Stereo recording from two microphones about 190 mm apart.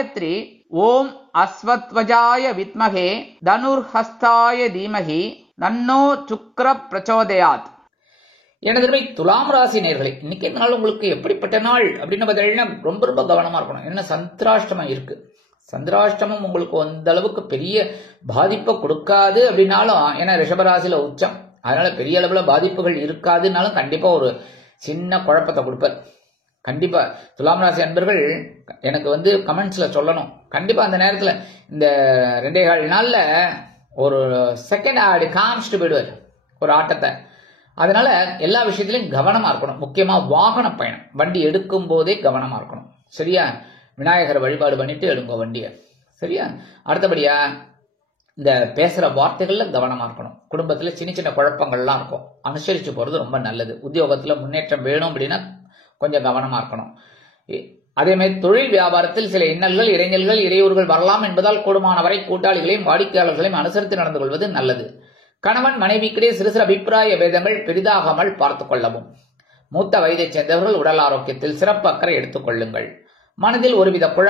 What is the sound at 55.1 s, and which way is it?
Speech, 20° right (ahead or behind).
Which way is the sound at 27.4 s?
25° right (ahead or behind).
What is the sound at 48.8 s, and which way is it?
Speech, 25° right (ahead or behind).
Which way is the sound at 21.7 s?
20° right (ahead or behind).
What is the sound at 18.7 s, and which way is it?
A man's voice, 25° right (ahead or behind).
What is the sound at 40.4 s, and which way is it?
Speech, centre (ahead or behind).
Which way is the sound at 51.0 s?
20° right (ahead or behind).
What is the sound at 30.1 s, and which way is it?
A man's voice, 20° right (ahead or behind).